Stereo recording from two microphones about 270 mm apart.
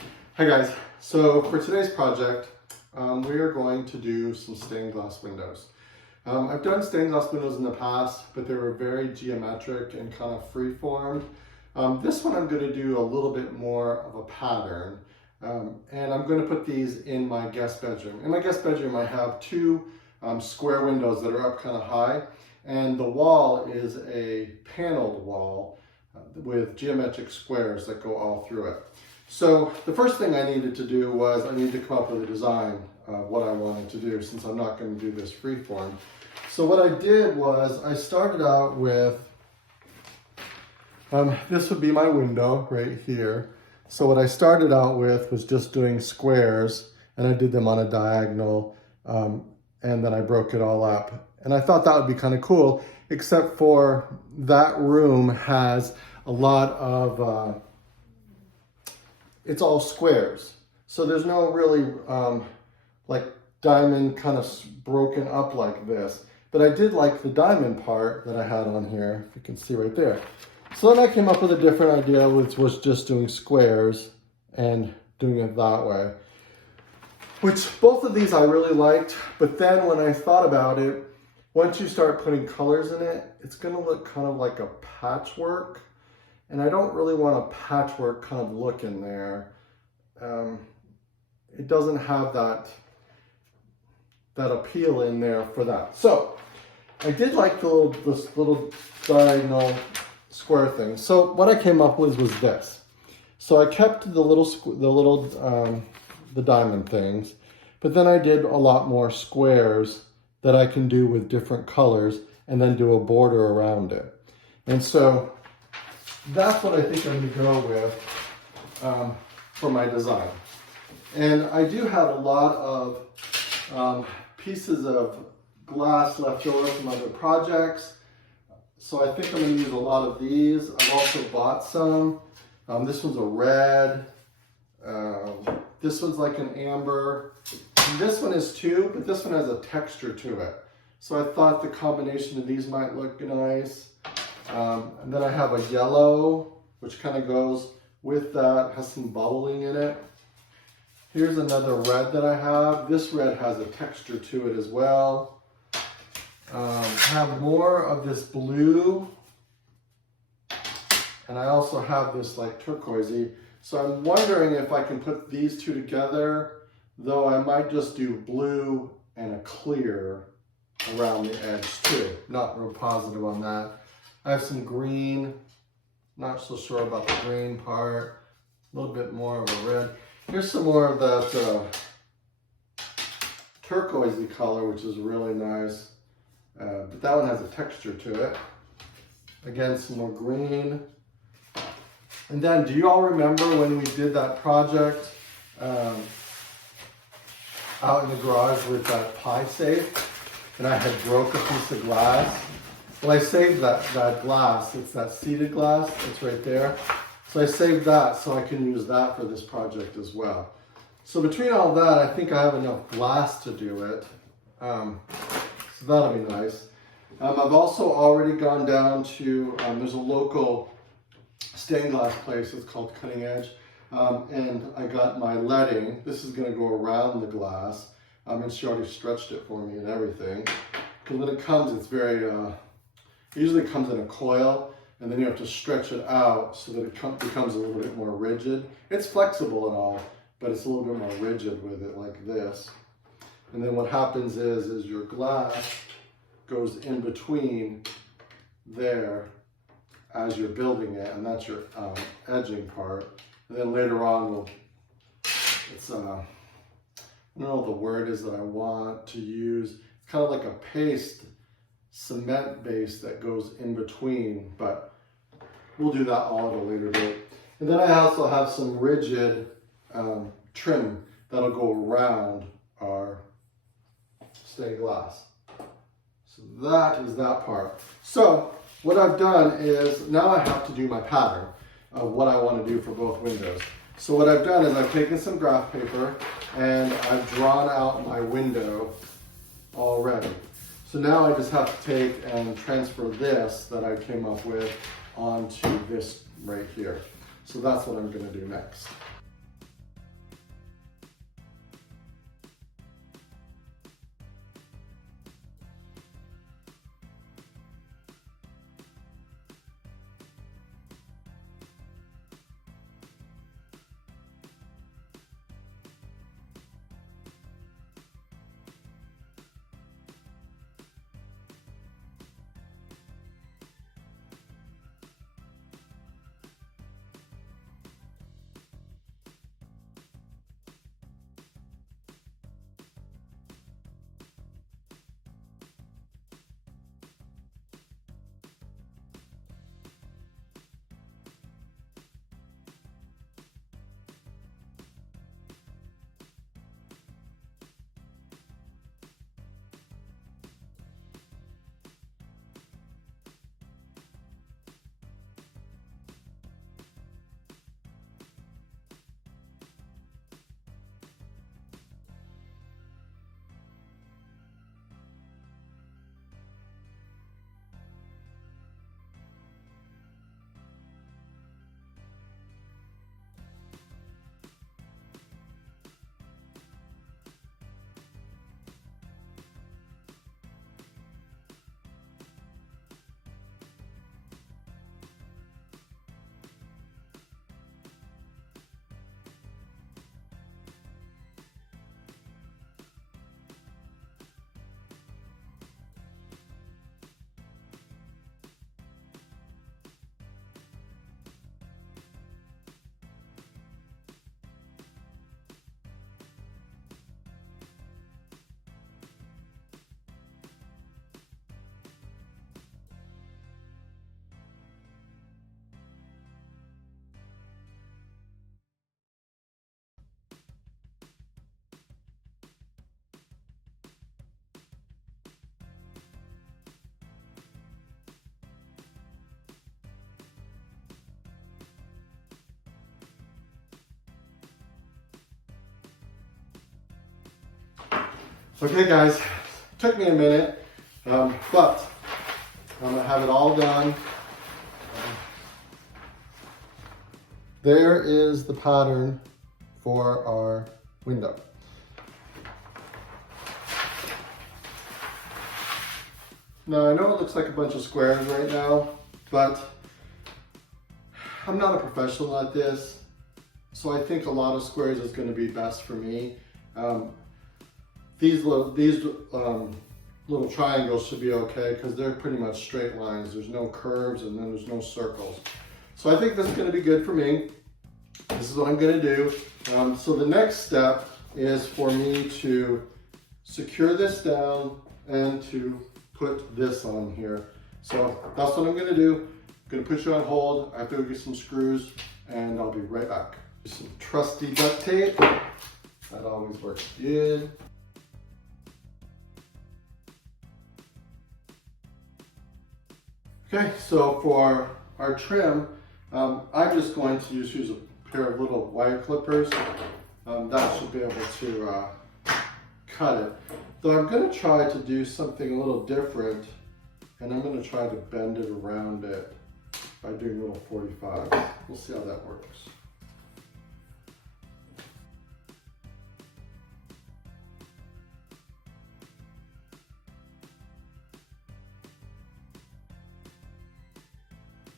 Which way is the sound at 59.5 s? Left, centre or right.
Centre.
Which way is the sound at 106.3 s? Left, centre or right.
Left.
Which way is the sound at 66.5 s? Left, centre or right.
Centre.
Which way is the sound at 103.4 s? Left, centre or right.
Left.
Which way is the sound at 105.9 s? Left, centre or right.
Centre.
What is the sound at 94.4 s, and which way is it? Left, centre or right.
Speech, centre.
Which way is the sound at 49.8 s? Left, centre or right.
Centre.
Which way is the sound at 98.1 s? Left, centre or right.
Centre.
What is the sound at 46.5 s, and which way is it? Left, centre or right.
Speech, centre.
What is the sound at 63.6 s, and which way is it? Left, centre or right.
Speech, centre.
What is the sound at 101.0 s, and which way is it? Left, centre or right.
Speech, centre.